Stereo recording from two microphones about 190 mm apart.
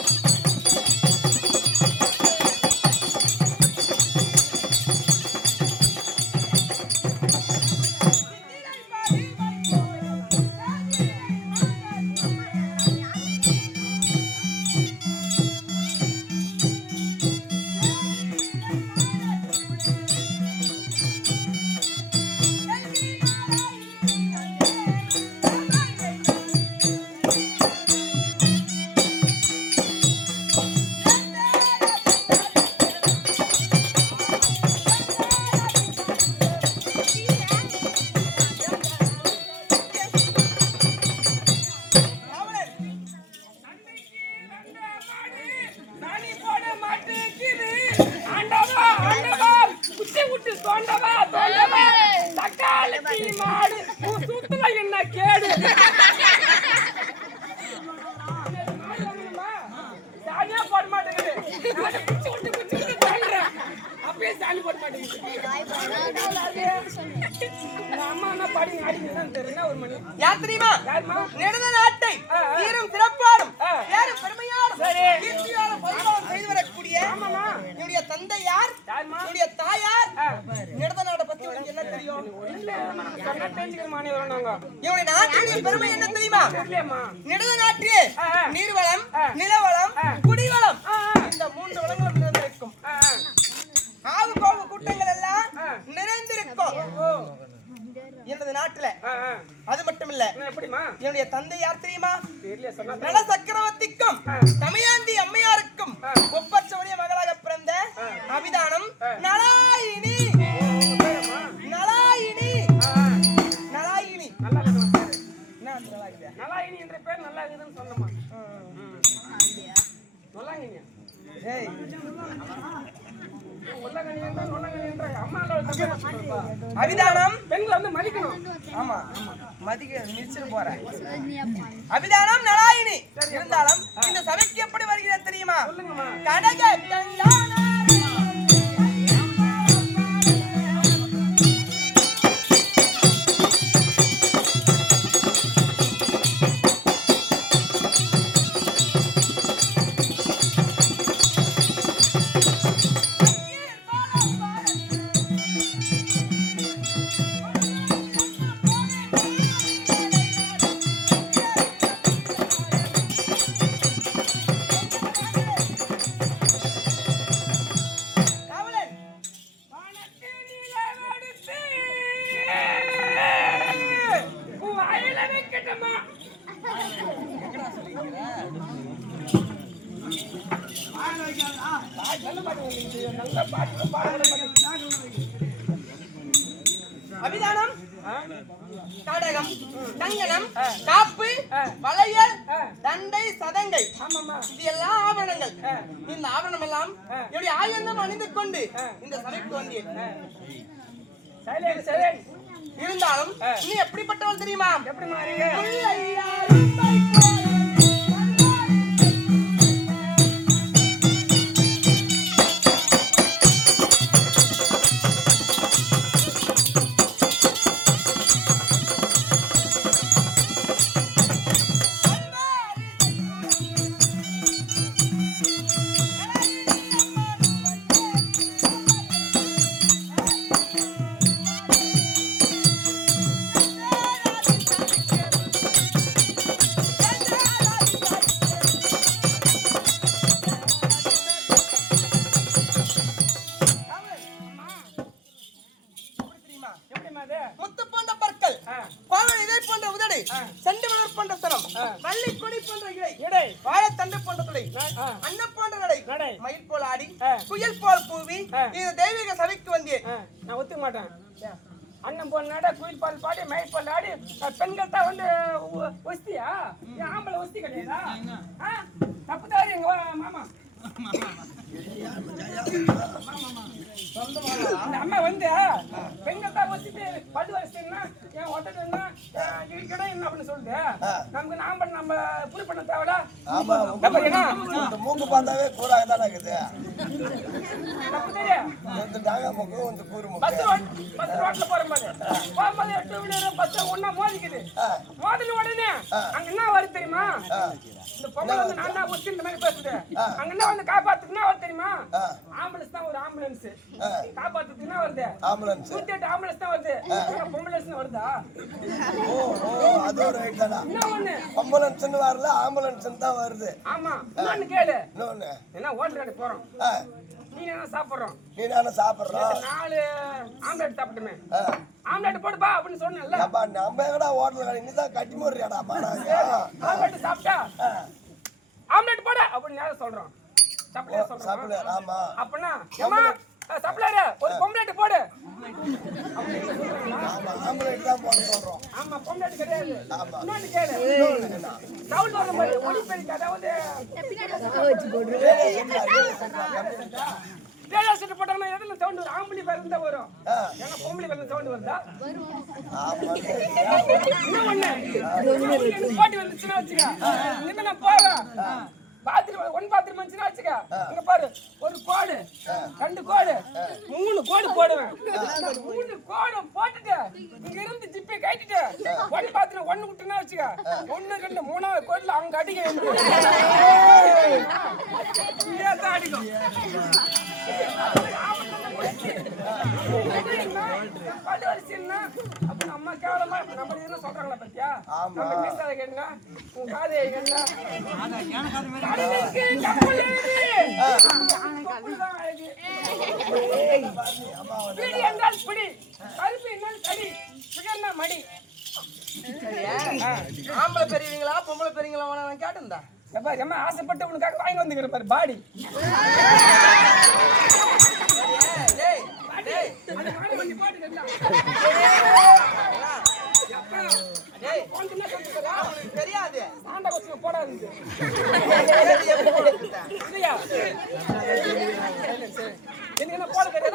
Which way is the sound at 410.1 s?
55° right (ahead or behind).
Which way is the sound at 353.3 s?
45° right (ahead or behind).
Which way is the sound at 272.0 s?
5° right (ahead or behind).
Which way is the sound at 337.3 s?
15° right (ahead or behind).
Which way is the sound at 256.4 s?
15° right (ahead or behind).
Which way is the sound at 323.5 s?
20° right (ahead or behind).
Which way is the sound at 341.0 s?
40° right (ahead or behind).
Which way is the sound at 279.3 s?
20° right (ahead or behind).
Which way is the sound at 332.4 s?
10° right (ahead or behind).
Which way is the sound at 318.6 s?
15° right (ahead or behind).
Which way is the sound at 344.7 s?
50° right (ahead or behind).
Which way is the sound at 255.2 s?
10° right (ahead or behind).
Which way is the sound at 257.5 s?
Centre (ahead or behind).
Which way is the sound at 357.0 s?
5° left (ahead or behind).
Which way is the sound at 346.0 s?
40° right (ahead or behind).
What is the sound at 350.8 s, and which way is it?
Speech, 35° right (ahead or behind).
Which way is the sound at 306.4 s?
10° right (ahead or behind).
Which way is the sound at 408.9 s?
10° left (ahead or behind).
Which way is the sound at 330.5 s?
Centre (ahead or behind).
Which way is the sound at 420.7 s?
55° right (ahead or behind).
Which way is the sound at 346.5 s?
20° right (ahead or behind).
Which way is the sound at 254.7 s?
25° right (ahead or behind).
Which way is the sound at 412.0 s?
40° right (ahead or behind).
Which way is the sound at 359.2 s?
10° right (ahead or behind).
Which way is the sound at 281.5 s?
15° right (ahead or behind).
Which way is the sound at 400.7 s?
Centre (ahead or behind).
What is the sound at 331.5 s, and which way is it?
Speech, 15° right (ahead or behind).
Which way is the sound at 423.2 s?
15° right (ahead or behind).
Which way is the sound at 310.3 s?
15° right (ahead or behind).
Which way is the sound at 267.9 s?
Centre (ahead or behind).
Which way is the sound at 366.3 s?
5° right (ahead or behind).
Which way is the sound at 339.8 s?
20° right (ahead or behind).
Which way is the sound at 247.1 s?
15° right (ahead or behind).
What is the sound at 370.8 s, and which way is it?
Speech, 20° right (ahead or behind).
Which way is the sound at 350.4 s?
20° right (ahead or behind).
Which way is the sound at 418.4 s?
65° right (ahead or behind).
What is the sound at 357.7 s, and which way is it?
Speech, 10° right (ahead or behind).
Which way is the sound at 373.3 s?
45° right (ahead or behind).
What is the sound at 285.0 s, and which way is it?
A man's voice, 25° right (ahead or behind).